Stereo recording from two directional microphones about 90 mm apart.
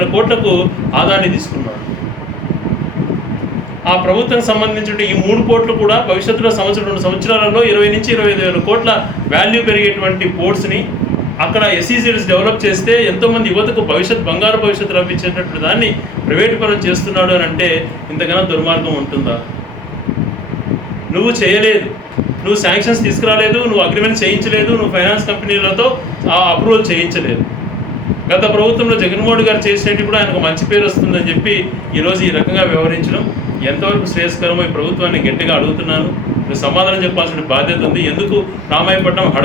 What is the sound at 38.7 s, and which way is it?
A man's voice, 15° right (ahead or behind).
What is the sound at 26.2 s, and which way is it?
A man's voice, 15° right (ahead or behind).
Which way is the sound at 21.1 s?
20° right (ahead or behind).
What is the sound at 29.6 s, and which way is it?
A man's voice, 20° right (ahead or behind).